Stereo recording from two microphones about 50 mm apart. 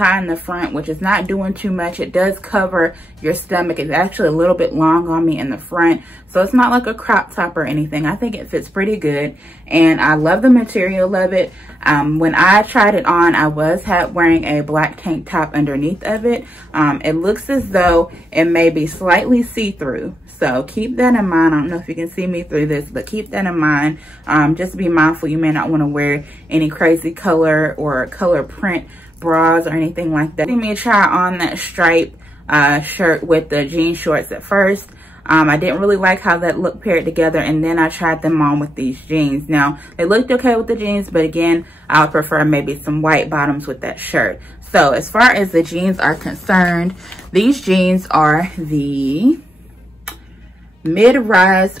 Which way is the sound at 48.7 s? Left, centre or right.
Right.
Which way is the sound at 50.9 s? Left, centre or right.
Right.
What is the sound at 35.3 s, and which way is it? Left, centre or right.
Speech, right.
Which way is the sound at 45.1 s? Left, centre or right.
Centre.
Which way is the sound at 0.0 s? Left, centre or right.
Right.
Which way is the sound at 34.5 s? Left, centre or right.
Right.